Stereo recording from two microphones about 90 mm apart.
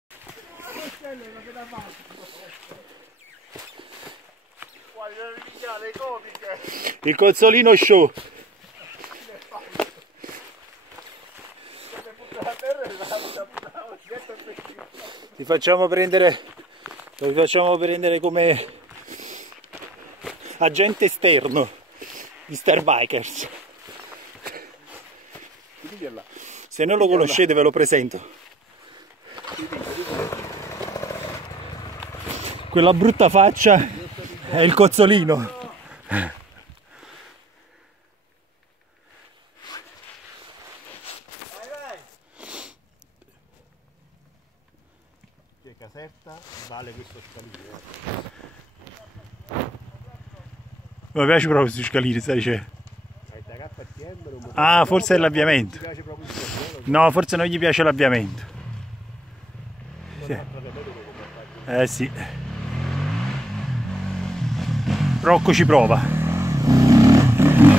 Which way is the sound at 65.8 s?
15° right (ahead or behind).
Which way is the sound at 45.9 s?
40° left (ahead or behind).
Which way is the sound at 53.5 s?
50° left (ahead or behind).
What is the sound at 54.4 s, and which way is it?
Speech, 10° left (ahead or behind).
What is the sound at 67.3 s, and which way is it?
Vehicle, 25° right (ahead or behind).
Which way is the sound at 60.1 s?
Centre (ahead or behind).